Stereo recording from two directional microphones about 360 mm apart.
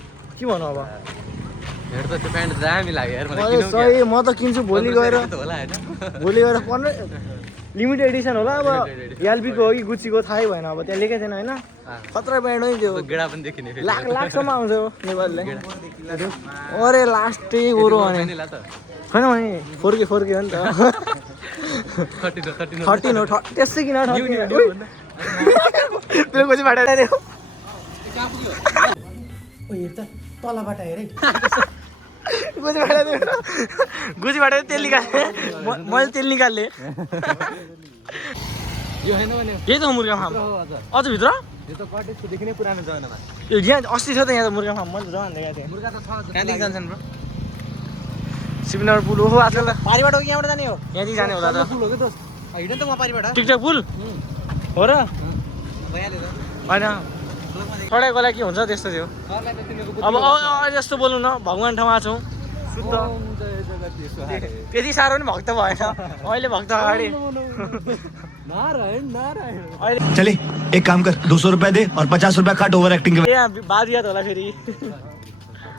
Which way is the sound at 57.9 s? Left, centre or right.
Centre.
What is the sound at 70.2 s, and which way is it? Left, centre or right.
A man's voice, centre.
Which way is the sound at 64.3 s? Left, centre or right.
Centre.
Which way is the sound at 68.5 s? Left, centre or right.
Centre.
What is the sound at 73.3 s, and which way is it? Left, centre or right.
Speech, centre.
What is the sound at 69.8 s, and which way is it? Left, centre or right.
Speech, centre.